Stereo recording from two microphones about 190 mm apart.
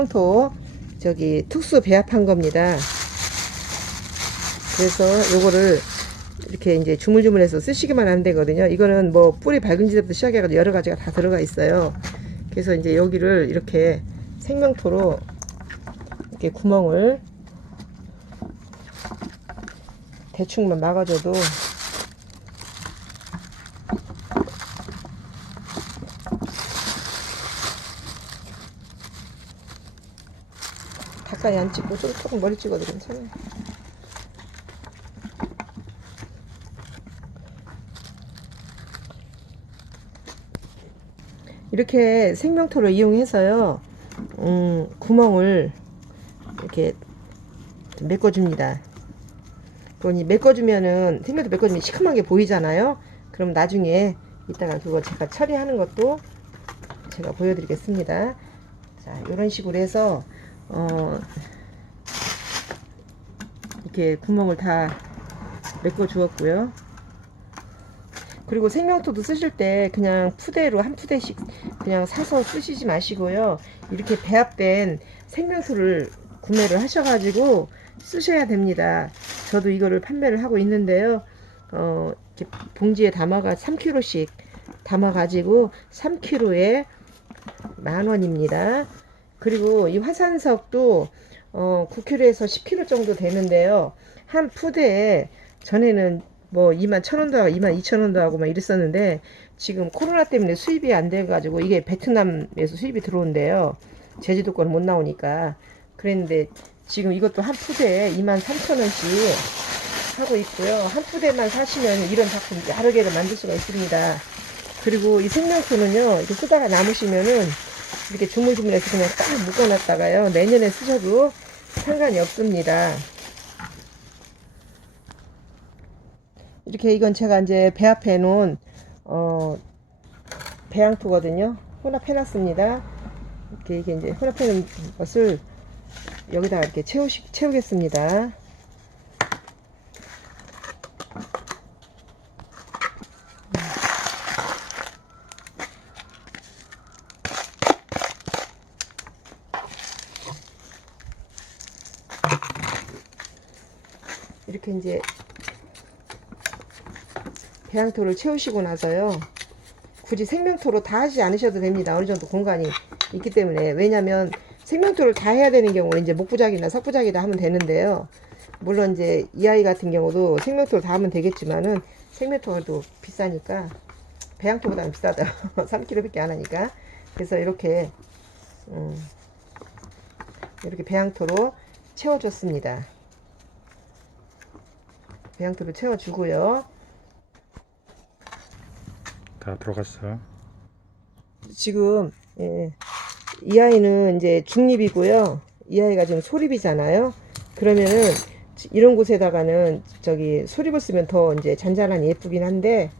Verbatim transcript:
토 저기 특수 배합한 겁니다. 그래서 요거를 이렇게 이제 주물주물해서 쓰시기만 하면 되거든요. 이거는 뭐 뿌리 밝은 지대부터 시작해가지고 여러 가지가 다 들어가 있어요. 그래서 이제 여기를 이렇게 생명토로 이렇게 구멍을 대충만 막아줘도 가까이 안 찍고 조금 머리 찍어도 괜찮아요. 이렇게 생명토를 이용해서요, 음, 구멍을 이렇게 메꿔줍니다. 그러니 메꿔주면은, 생명토 메꿔주면 시커멓게 보이잖아요. 그럼 나중에 이따가 그거 제가 처리하는 것도 제가 보여드리겠습니다. 자, 이런 식으로 해서 어, 이렇게 구멍을 다 메꿔 주었고요. 그리고 생명토도 쓰실 때 그냥 푸대로 한 푸대씩 그냥 사서 쓰시지 마시고요. 이렇게 배합된 생명토를 구매를 하셔가지고 쓰셔야 됩니다. 저도 이거를 판매를 하고 있는데요. 어, 이렇게 봉지에 담아가 삼 킬로그램씩 담아가지고 삼 킬로그램에 만 원입니다. 그리고 이 화산석도 어, 구 킬로그램에서 십 킬로그램 정도 되는데요. 한 푸대에 전에는 뭐 이만 천 원도 하고 이만 이천 원도 하고 막 이랬었는데, 지금 코로나 때문에 수입이 안 돼가지고 이게 베트남에서 수입이 들어온대요. 제주도권 못 나오니까. 그랬는데 지금 이것도 한 푸대에 이만 삼천 원씩 하고 있고요. 한 푸대만 사시면 이런 작품 여러 개를 만들 수가 있습니다. 그리고 이 생명토는요, 이렇게 쓰다가 남으시면은 이렇게 주물주물해서 그냥 딱 묶어놨다가요, 내년에 쓰셔도 상관이 없습니다. 이렇게 이건 제가 이제 배합해 놓은 어, 배양토거든요. 혼합해 놨습니다. 이렇게 이게 이제 혼합해 놓은 것을 여기다가 이렇게 채우시, 채우겠습니다. 이렇게 이제 배양토를 채우시고 나서요, 굳이 생명토로 다 하지 않으셔도 됩니다. 어느 정도 공간이 있기 때문에. 왜냐면 생명토를 다 해야 되는 경우는 이제 목부작이나 석부작이다 하면 되는데요. 물론 이제 이 아이 같은 경우도 생명토를 다 하면 되겠지만은 생명토도 비싸니까, 배양토보다는 비싸죠. 삼 킬로그램밖에 안 하니까. 그래서 이렇게 음, 이렇게 배양토로 채워줬습니다. 배양토로 채워주고요. 다 들어갔어. 지금 예, 이 아이는 이제 중립이고요. 이 아이가 지금 소립이잖아요. 그러면은 이런 곳에다가는 저기 소립을 쓰면 더 이제 잔잔하니 예쁘긴 한데,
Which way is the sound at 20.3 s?
50° right (ahead or behind).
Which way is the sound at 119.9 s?
55° right (ahead or behind).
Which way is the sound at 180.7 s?
45° right (ahead or behind).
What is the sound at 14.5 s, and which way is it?
Speech, 45° right (ahead or behind).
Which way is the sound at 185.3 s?
50° right (ahead or behind).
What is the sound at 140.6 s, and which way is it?
Scissors, 10° left (ahead or behind).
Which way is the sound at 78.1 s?
70° right (ahead or behind).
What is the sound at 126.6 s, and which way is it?
Speech, 50° right (ahead or behind).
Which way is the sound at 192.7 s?
20° left (ahead or behind).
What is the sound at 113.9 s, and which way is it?
Speech, 55° right (ahead or behind).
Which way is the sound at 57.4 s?
55° right (ahead or behind).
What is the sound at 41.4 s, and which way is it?
Speech, 50° right (ahead or behind).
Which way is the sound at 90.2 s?
60° right (ahead or behind).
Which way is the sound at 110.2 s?
55° right (ahead or behind).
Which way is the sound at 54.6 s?
45° right (ahead or behind).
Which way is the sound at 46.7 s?
55° right (ahead or behind).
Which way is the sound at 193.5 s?
45° right (ahead or behind).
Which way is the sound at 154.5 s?
50° right (ahead or behind).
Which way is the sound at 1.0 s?
45° right (ahead or behind).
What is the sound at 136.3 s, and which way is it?
Speech, 50° right (ahead or behind).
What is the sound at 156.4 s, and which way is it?
Mechanisms, centre (ahead or behind).